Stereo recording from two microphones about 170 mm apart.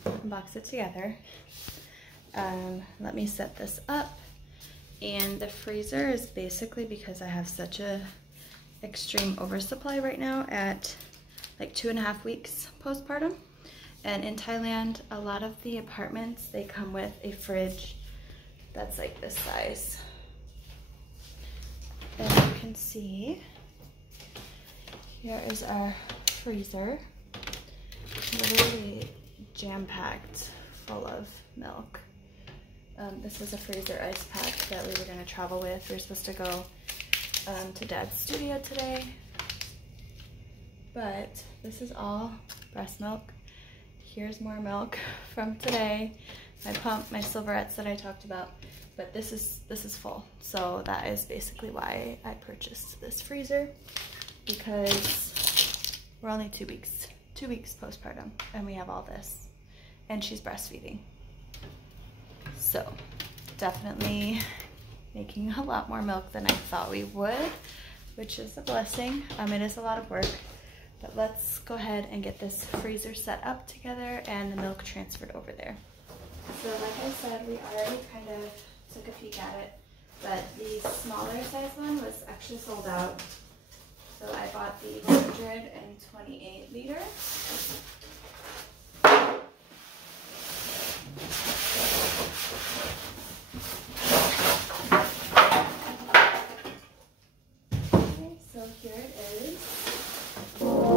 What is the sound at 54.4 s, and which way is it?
Crumpling, 40° right (ahead or behind).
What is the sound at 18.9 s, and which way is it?
Speech, 20° left (ahead or behind).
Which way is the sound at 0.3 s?
15° left (ahead or behind).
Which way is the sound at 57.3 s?
Centre (ahead or behind).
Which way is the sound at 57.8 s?
10° left (ahead or behind).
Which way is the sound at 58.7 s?
Centre (ahead or behind).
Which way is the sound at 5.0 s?
5° left (ahead or behind).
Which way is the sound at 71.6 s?
5° left (ahead or behind).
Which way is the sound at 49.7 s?
10° left (ahead or behind).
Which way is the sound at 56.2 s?
15° right (ahead or behind).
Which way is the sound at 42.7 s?
10° left (ahead or behind).